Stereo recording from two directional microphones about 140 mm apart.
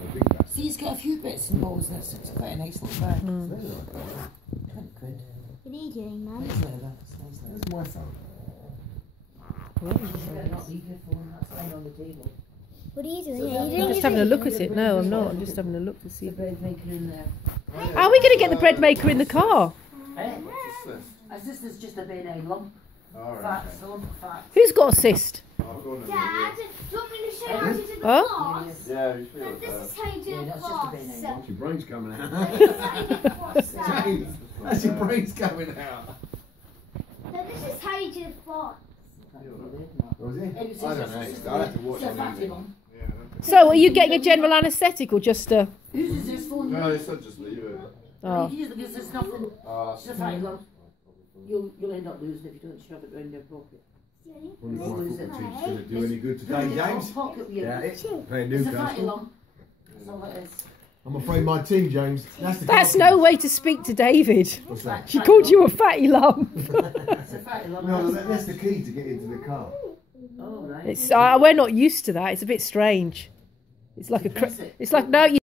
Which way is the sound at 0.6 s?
45° right (ahead or behind).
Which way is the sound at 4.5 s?
90° left.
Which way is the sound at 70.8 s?
5° right (ahead or behind).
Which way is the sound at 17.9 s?
5° left (ahead or behind).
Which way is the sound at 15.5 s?
15° left (ahead or behind).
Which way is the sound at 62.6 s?
20° left (ahead or behind).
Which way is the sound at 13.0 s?
10° right (ahead or behind).